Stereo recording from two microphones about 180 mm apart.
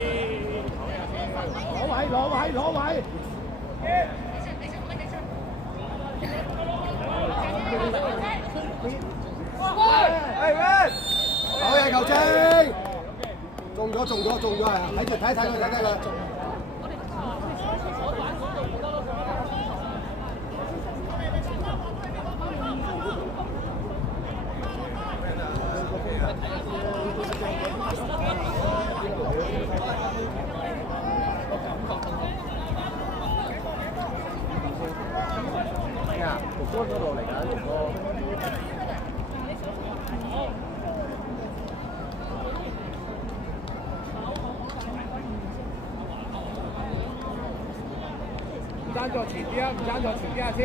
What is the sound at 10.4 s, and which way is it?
Speech, 15° left (ahead or behind).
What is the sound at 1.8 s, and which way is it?
Speech, 20° left (ahead or behind).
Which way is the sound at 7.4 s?
Centre (ahead or behind).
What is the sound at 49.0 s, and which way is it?
Speech, 10° left (ahead or behind).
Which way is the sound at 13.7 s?
25° left (ahead or behind).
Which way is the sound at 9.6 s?
25° left (ahead or behind).